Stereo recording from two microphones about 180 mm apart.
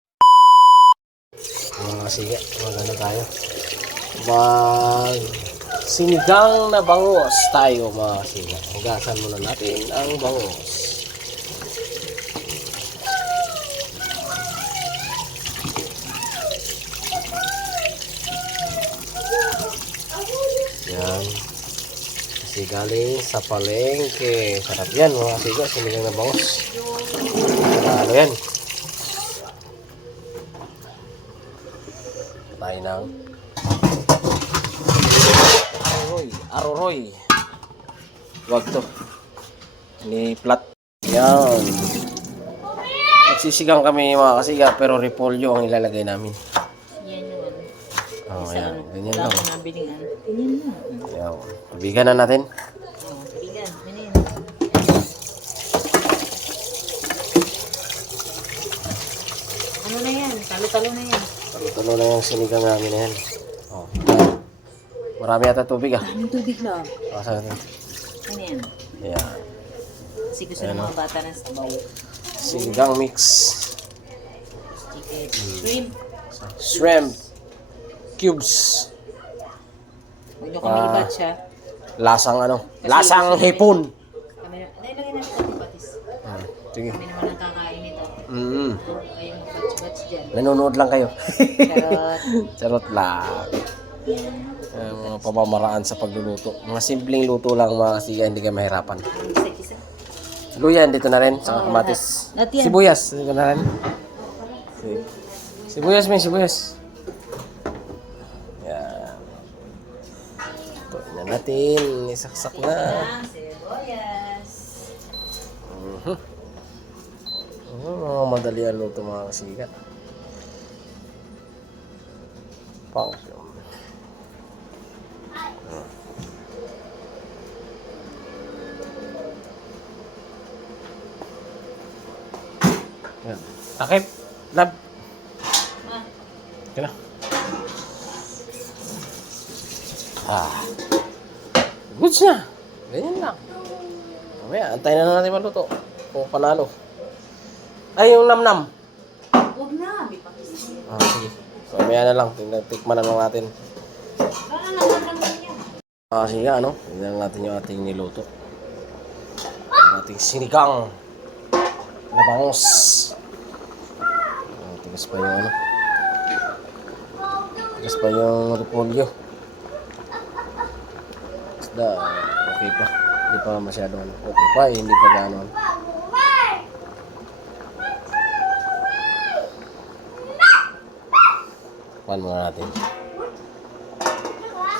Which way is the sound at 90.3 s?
15° left (ahead or behind).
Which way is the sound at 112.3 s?
Centre (ahead or behind).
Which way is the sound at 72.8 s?
Centre (ahead or behind).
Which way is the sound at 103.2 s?
5° left (ahead or behind).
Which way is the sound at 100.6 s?
15° left (ahead or behind).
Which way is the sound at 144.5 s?
10° left (ahead or behind).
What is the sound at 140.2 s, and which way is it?
Speech, 25° left (ahead or behind).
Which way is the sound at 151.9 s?
5° left (ahead or behind).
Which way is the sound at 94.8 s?
5° left (ahead or behind).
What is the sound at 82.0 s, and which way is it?
Speech, 10° left (ahead or behind).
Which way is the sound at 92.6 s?
15° left (ahead or behind).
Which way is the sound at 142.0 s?
10° left (ahead or behind).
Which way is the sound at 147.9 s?
15° left (ahead or behind).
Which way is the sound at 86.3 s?
15° left (ahead or behind).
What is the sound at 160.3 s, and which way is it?
Speech, 5° left (ahead or behind).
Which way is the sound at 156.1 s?
5° left (ahead or behind).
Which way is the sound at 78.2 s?
10° left (ahead or behind).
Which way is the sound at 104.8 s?
15° left (ahead or behind).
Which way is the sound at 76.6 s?
10° left (ahead or behind).